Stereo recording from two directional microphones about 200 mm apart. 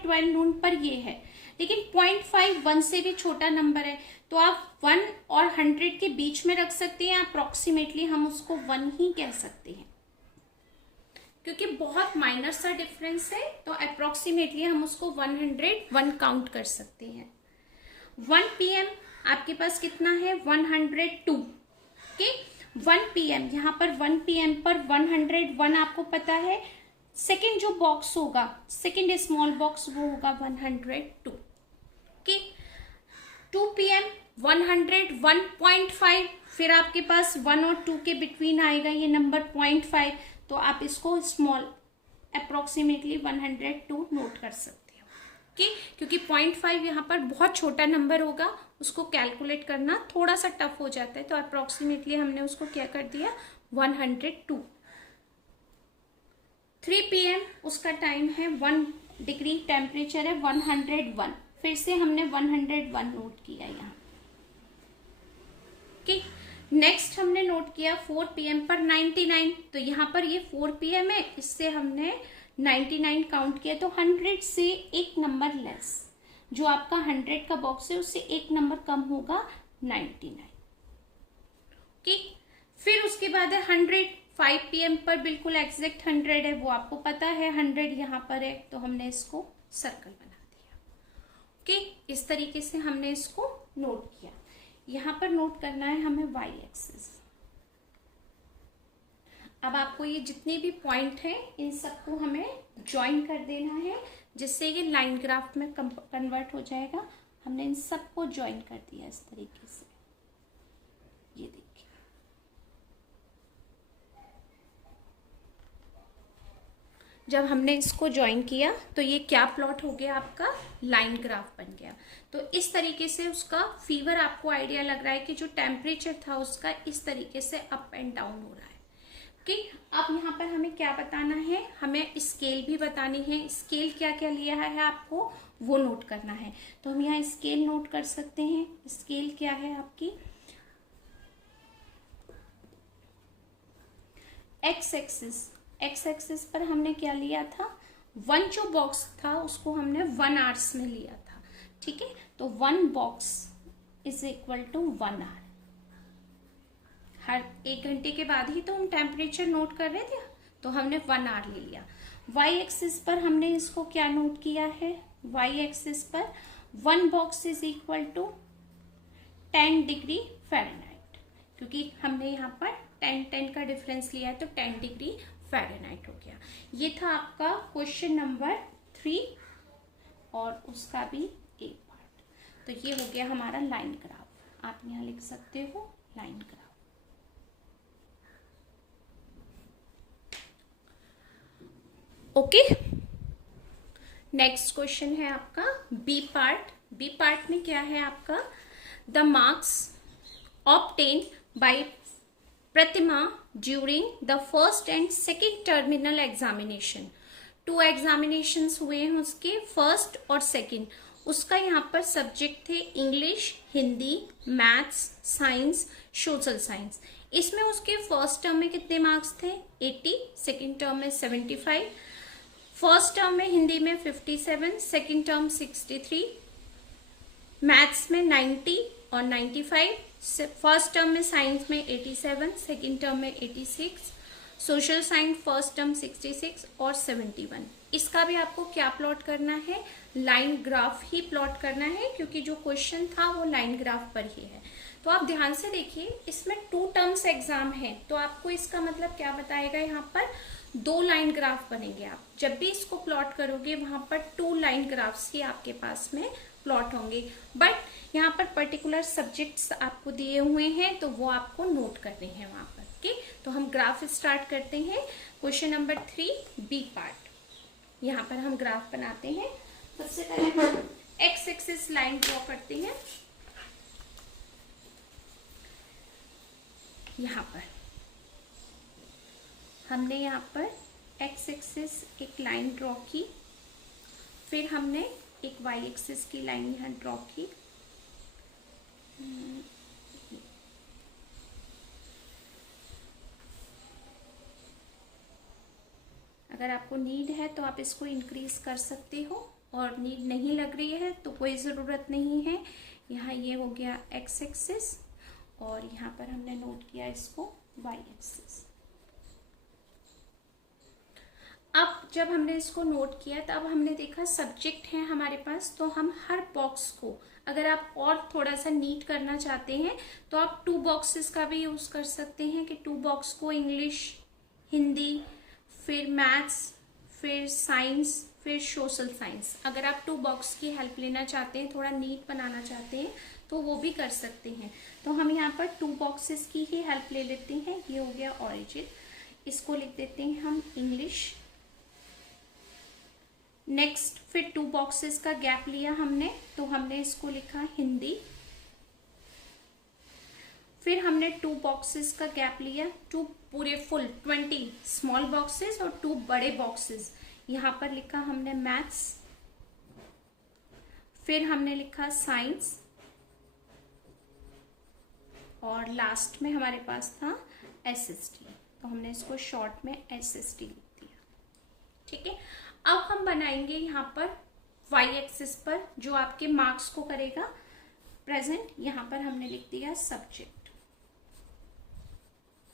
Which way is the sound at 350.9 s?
50° left (ahead or behind).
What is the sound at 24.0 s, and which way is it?
A woman's voice, 35° left (ahead or behind).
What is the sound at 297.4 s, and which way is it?
A woman's voice, 45° left (ahead or behind).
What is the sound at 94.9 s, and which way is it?
A woman's voice, 45° left (ahead or behind).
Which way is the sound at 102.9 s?
50° left (ahead or behind).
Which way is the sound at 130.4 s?
50° left (ahead or behind).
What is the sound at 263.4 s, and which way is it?
A woman's voice, 50° left (ahead or behind).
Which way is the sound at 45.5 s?
55° left (ahead or behind).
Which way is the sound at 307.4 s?
10° left (ahead or behind).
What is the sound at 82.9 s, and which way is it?
A woman's voice, 50° left (ahead or behind).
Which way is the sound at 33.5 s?
45° left (ahead or behind).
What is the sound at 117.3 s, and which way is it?
A woman's voice, 55° left (ahead or behind).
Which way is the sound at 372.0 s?
55° left (ahead or behind).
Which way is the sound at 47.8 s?
60° left (ahead or behind).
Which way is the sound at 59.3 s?
35° left (ahead or behind).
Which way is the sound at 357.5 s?
50° left (ahead or behind).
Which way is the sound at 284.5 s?
55° left (ahead or behind).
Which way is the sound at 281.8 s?
45° left (ahead or behind).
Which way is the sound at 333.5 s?
55° left (ahead or behind).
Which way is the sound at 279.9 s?
50° left (ahead or behind).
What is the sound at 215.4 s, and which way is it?
A woman's voice, 55° left (ahead or behind).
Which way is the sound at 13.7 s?
45° left (ahead or behind).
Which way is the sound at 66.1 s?
55° left (ahead or behind).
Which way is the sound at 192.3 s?
45° left (ahead or behind).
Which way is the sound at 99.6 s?
40° left (ahead or behind).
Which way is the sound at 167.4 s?
35° left (ahead or behind).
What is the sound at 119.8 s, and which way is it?
A woman's voice, 55° left (ahead or behind).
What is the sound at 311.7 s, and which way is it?
A woman's voice, 55° left (ahead or behind).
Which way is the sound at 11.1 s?
55° left (ahead or behind).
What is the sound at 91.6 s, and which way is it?
A woman's voice, 55° left (ahead or behind).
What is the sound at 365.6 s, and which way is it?
A woman's voice, 50° left (ahead or behind).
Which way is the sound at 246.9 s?
55° left (ahead or behind).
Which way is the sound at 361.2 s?
50° left (ahead or behind).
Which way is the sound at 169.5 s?
35° left (ahead or behind).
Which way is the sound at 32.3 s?
55° left (ahead or behind).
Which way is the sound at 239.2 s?
55° left (ahead or behind).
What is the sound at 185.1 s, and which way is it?
A woman's voice, 25° left (ahead or behind).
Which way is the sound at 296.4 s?
50° left (ahead or behind).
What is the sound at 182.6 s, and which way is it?
Speech, 45° left (ahead or behind).